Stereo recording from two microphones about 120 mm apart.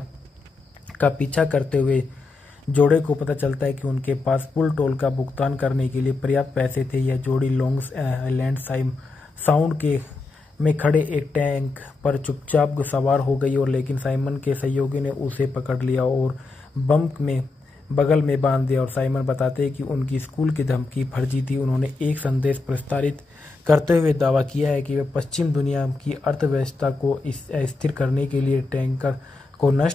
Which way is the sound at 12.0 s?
10° left (ahead or behind).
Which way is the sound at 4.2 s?
5° left (ahead or behind).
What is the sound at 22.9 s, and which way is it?
A man's voice, 10° left (ahead or behind).